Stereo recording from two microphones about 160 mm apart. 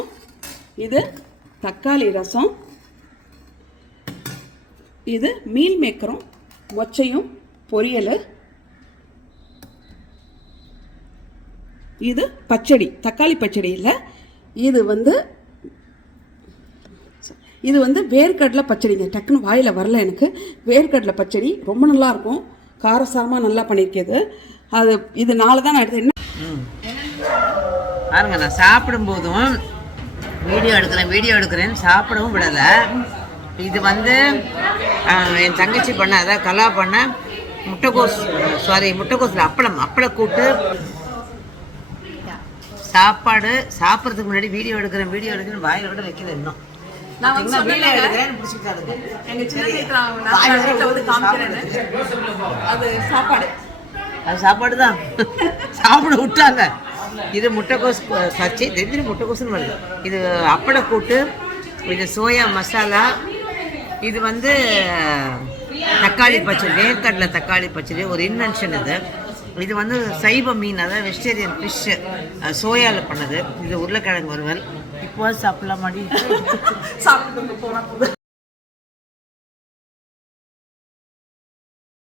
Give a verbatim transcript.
இது தக்காளி ரசம், இது மீல் மேக்கரும் மொச்சையும் பொரியல், இது பச்சடி, தக்காளி பச்சடி இல்லை, இது வந்து இது வந்து வேர்க்கடலை பச்சடிங்க. டக்குன்னு வாயில் வரல எனக்கு. வேர்க்கடலை பச்சடி ரொம்ப நல்லாயிருக்கும், காரசாரமாக நல்லா பண்ணியிருக்கேது. அது இது நாலு தான் நான் எடுத்தேன். பாருங்க, நான் சாப்பிடும்போதும் வீடியோ எடுக்கிறேன் வீடியோ எடுக்கிறேன்னு சாப்பிடவும் விடலை. இது வந்து என் தங்கச்சி பண்ண, அதாவது கலா பண்ண முட்டைக்கோஸ், சாரி முட்டைக்கோஸில் அப்பளம் அப்பள கூட்டு சாப்பாடு. சாப்பிட்றதுக்கு முன்னாடி வீடியோ எடுக்கிறேன் வீடியோ எடுக்கிறேன் வாயில் விட வைக்கிறது இன்னும் வீடியோ எடுக்கிறேன்னு பிடிச்சிக்கிட்டாரு. எங்கள் சின்ன வந்து காமிக்கிறேன்னு அது சாப்பாடு அது சாப்பாடு தான் சாப்பிட விட்டாங்க. இது முட்டைக்கோஸ் பச்சை, தெரிஞ்சு முட்டைக்கோஸ்ன்னு வருது. இது அப்பள கூட்டு, இது சோயா மசாலா, இது வந்து தக்காளி பச்சடி, வேர்க்கடலை தக்காளி பச்சடி, ஒரு இன்வென்ஷன் இது. இது வந்து சைவ மீன், அதாவது வெஜிடேரியன் ஃபிஷ்ஷு, சோயாவில் பண்ணது. இது உருளைக்கிழங்கு வறுவல். இப்போ சாப்பிடலாம் மாடி சாப்பிட்டு போனால்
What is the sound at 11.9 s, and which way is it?
A woman's voice, 40° left (ahead or behind).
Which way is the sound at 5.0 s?
40° left (ahead or behind).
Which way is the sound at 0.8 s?
40° left (ahead or behind).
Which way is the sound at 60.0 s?
5° left (ahead or behind).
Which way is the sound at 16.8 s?
30° left (ahead or behind).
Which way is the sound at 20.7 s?
30° left (ahead or behind).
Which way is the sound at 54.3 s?
10° right (ahead or behind).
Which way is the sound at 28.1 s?
Centre (ahead or behind).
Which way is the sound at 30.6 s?
Centre (ahead or behind).